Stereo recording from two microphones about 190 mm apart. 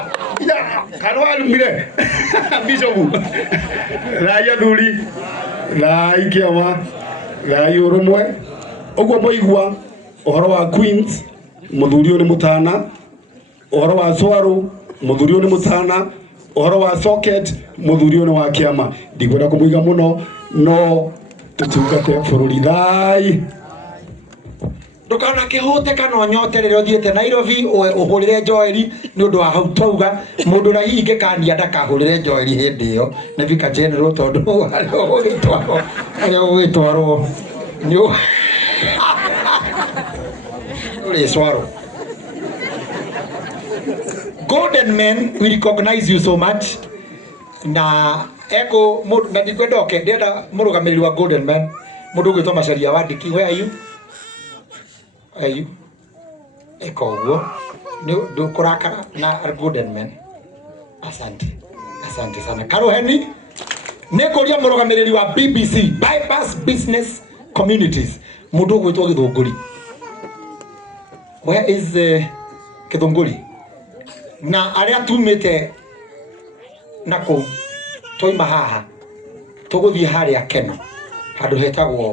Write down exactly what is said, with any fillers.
Karwalu mire. Bishopu. Raya duli. La ikiawa. La yoromwe. Ogwa boigwa. Ohoro wa Queens. Mudhurio ni mutana. Ohoro wa Swaru. Mudhurio ni mutana. Ohoro wa Socket. Mudhurio ni wa Kiama. Ndikwenda kumuiga muno. No. Tutungate fururi thai. Ndukana kihote kana nyote rero thiete Nairobi uhurire Joeli ni undu wa hau twauga mundu na hinge kania ndakahurire Joeli hindi yo na Vika General tondu ario ugitwaro ario ugitwaro ni uri swaro. Golden men, we recognize you so much. Na eko na ndikwenda oke ndenda murugamiriri wa Golden men mundu ugitwa Macharia Wandiki. Where are you? Are you? Eko ugo ni do kurakara na Golden men. Asante. Asante sana. Karuheni nekoria murugamiriri wa B B C, Bypass Business Communities. Mundu ugitwa Githunguri. Where is uh, Githunguri? Na aria tumite nako toima haha tuguthie haria Keno handu hetagwo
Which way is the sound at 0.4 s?
40° left (ahead or behind).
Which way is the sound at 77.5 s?
35° right (ahead or behind).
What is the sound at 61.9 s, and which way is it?
A man's voice, 35° left (ahead or behind).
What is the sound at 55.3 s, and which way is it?
Speech, 35° left (ahead or behind).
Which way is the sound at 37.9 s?
35° left (ahead or behind).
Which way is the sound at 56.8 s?
35° left (ahead or behind).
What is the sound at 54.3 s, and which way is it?
Baby cry, 45° right (ahead or behind).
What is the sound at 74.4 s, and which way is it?
A man's voice, 35° left (ahead or behind).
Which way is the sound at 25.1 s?
35° left (ahead or behind).